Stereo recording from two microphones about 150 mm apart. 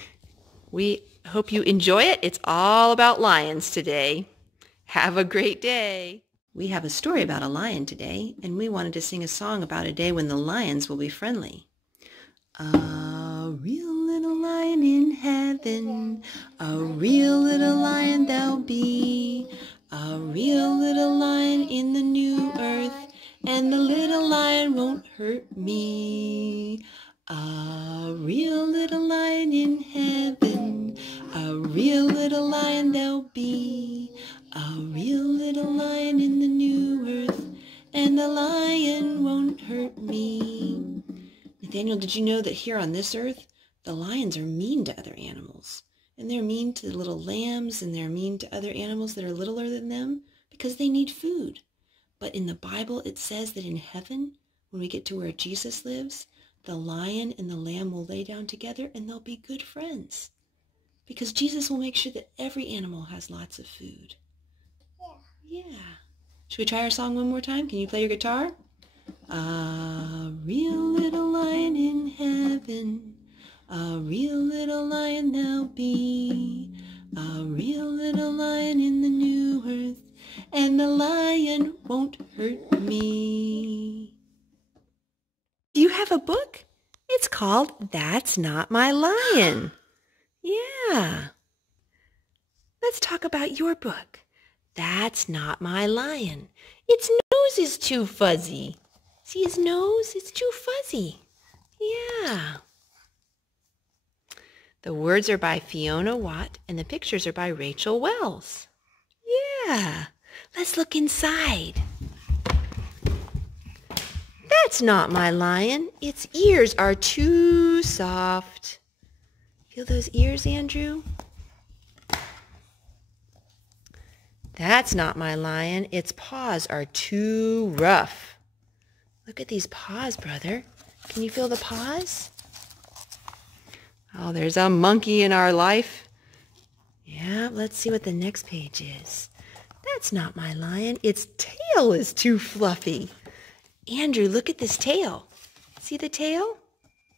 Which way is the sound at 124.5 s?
Centre (ahead or behind).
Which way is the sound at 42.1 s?
45° right (ahead or behind).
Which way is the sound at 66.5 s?
40° right (ahead or behind).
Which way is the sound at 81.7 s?
30° right (ahead or behind).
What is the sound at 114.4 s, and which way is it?
Speech, 5° left (ahead or behind).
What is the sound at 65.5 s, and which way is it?
Speech, 45° right (ahead or behind).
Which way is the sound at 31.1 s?
45° right (ahead or behind).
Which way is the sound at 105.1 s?
5° right (ahead or behind).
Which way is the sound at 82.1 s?
40° right (ahead or behind).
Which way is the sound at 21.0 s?
40° right (ahead or behind).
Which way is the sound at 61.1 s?
40° right (ahead or behind).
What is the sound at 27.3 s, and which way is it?
Mantra, 45° right (ahead or behind).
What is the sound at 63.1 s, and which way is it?
Speech, 45° right (ahead or behind).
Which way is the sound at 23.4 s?
45° right (ahead or behind).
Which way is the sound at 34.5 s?
40° right (ahead or behind).